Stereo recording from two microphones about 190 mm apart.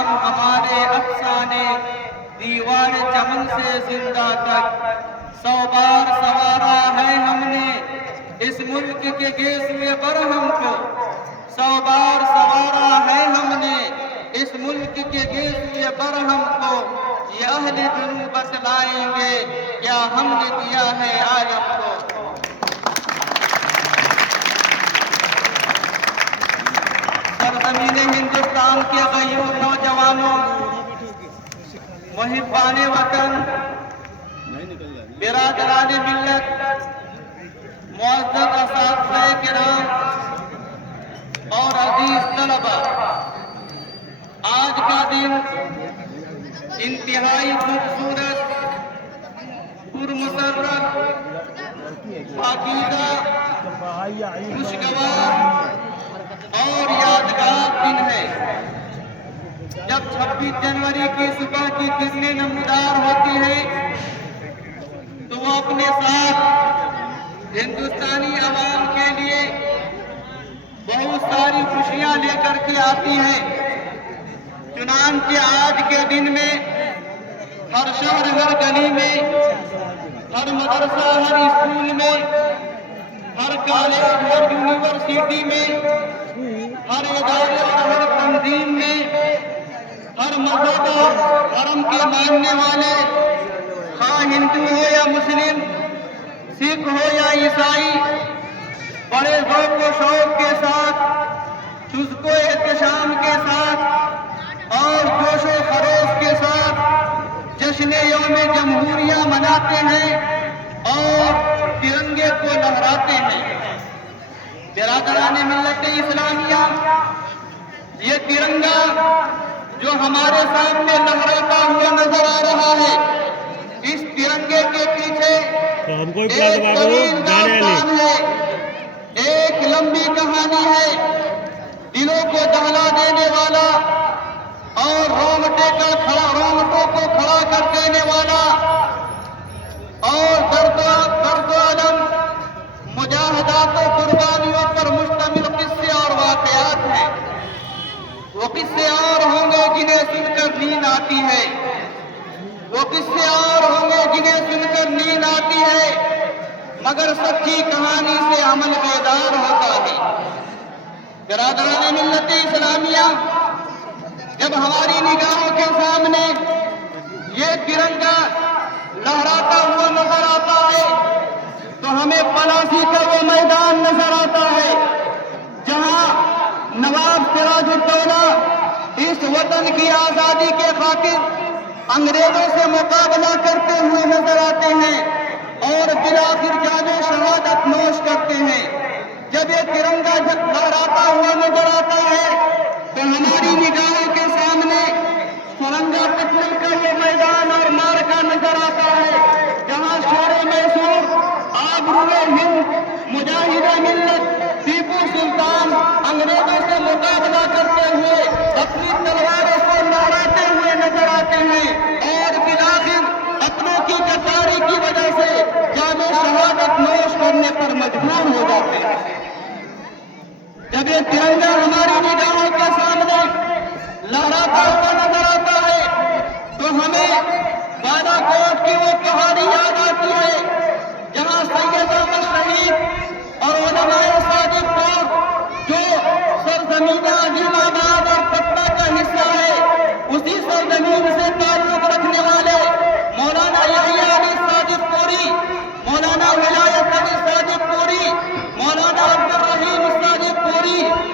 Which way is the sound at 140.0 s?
20° left (ahead or behind).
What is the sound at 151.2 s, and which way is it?
A man's voice, 20° left (ahead or behind).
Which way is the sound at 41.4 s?
25° left (ahead or behind).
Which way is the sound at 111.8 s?
20° left (ahead or behind).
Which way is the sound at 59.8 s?
20° left (ahead or behind).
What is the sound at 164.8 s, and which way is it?
A man's voice, 55° left (ahead or behind).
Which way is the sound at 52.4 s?
40° left (ahead or behind).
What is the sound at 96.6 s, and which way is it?
A man's voice, 5° right (ahead or behind).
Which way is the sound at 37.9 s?
20° left (ahead or behind).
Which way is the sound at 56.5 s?
45° left (ahead or behind).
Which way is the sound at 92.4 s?
70° right (ahead or behind).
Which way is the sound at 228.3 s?
25° left (ahead or behind).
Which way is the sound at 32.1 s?
15° left (ahead or behind).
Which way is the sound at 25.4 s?
40° left (ahead or behind).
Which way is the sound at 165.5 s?
25° left (ahead or behind).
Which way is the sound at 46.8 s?
40° left (ahead or behind).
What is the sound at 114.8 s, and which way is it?
A man's voice, 20° left (ahead or behind).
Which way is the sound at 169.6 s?
15° left (ahead or behind).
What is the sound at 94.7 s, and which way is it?
A man's voice, 75° right (ahead or behind).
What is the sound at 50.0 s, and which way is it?
A man's voice, 55° left (ahead or behind).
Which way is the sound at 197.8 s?
Centre (ahead or behind).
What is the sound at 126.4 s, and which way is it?
A man's voice, 50° left (ahead or behind).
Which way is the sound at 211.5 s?
30° left (ahead or behind).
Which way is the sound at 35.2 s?
20° left (ahead or behind).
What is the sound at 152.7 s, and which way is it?
A man's voice, 20° left (ahead or behind).